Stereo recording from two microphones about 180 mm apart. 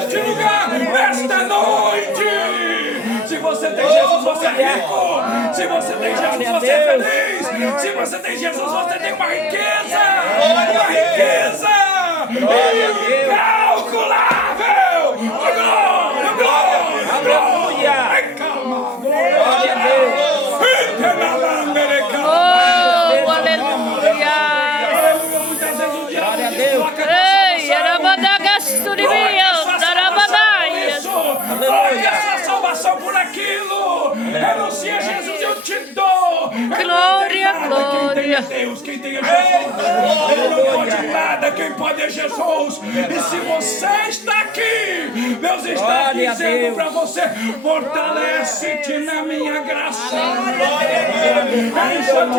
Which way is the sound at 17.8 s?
15° right (ahead or behind).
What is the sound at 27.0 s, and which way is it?
Music, 5° right (ahead or behind).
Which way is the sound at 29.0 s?
5° right (ahead or behind).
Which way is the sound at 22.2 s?
5° right (ahead or behind).